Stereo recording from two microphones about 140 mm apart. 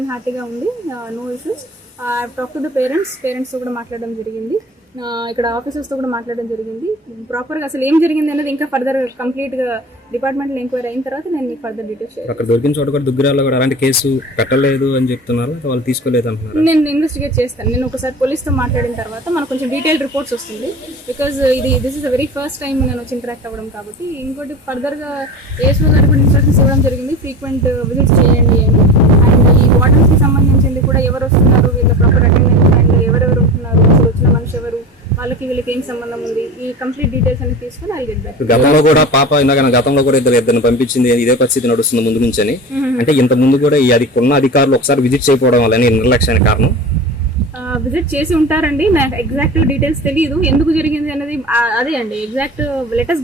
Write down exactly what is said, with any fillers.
హ్యాపీగా ఉంది, no issues. Talk to the parents పేరెంట్స్తో కూడా మాట్లాడడం జరిగింది, ఇక్కడ ఆఫీసర్స్తో కూడా మాట్లాడడం జరిగింది. ప్రాపర్గా అసలు ఏం జరిగింది అనేది ఇంకా ఫర్దర్ కంప్లీట్గా డిపార్ట్మెంట్లో ఎంక్వైరీ అయిన తర్వాత నేను మీకు ఫర్దర్ డీటెయిల్స్ అక్కడ దొరికిన చోట కూడా దుగ్గరాల్లో కూడా అలాంటి కేసు పెట్టలేదు అని చెప్తున్నారు, వాళ్ళు తీసుకోలేదు అంటున్నారు. నేను ఇన్వెస్టిగేట్ చేస్తాను, నేను ఒకసారి పోలీస్తో మాట్లాడిన తర్వాత మనకు కొంచెం డీటెయిల్ రిపోర్ట్స్ వస్తుంది. బికాజ్ ఇది this is the very first time నేను వచ్చి ఇంటరాక్ట్ అవ్వడం కాబట్టి. ఇంకోటి ఫర్దర్గా ఏఎస్ఓ గారు కూడా ఇన్స్ట్రక్షన్స్ ఇవ్వడం జరిగింది, ఫ్రీక్వెంట్ విజిట్స్ చేయండి అని. అండ్ ఈ వార్డన్స్కి సంబంధించింది కూడా ఎవరు వస్తున్నారు, వీళ్ళ ప్రాపర్ అటెండెన్స్ అండ్ ఎవరెవరు ఉంటున్నారు, అసలు వచ్చిన మనిషి ఎవరు, వాళ్ళకి వీళ్ళకి ఏం సంబంధం ఉంది, ఈ కంప్లీట్ డీటెయిల్స్ అన్ని తీసుకుని ఐ గెట్ బ్యాక్. గతంలో కూడా పాప ఇందాక గతంలో కూడా ఇద్దరు ఇద్దరు పంపించింది, ఇదే పరిస్థితి నడుస్తుంది ముందు నుంచి అని. అంటే ఇంత ముందు కూడా ఈ అది ఉన్న అధికారులు ఒకసారి విజిట్ చేయకపోవడం వల్ల నిర్లక్ష్యానికి కారణం. విజిట్ చేసి ఉంటారండి, నాకు ఎగ్జాక్ట్ డీటెయిల్స్ తెలియదు ఎందుకు జరిగింది అనేది. అదే అండి ఎగ్జాక్ట్ లెటర్స్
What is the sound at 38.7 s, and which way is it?
A man's voice, 90° left.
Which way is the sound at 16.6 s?
15° right (ahead or behind).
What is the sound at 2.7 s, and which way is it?
A woman's voice, 15° right (ahead or behind).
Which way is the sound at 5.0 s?
30° right (ahead or behind).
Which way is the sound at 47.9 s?
10° right (ahead or behind).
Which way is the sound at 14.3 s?
90° left.